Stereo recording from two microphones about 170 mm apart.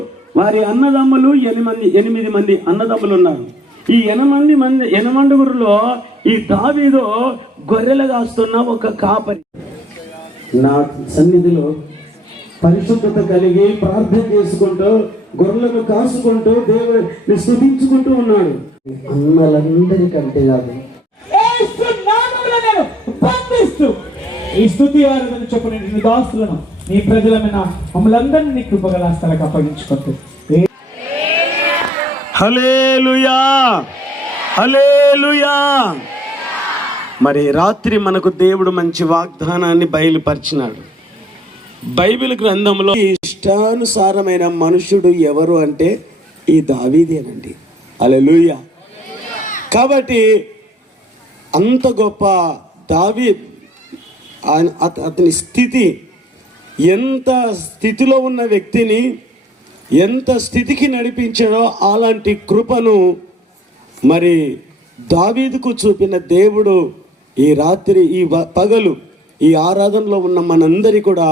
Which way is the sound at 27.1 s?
20° left (ahead or behind).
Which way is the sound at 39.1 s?
25° right (ahead or behind).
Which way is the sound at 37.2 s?
10° left (ahead or behind).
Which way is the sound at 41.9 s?
35° right (ahead or behind).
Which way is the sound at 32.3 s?
15° left (ahead or behind).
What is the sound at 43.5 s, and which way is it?
A man's voice, 55° right (ahead or behind).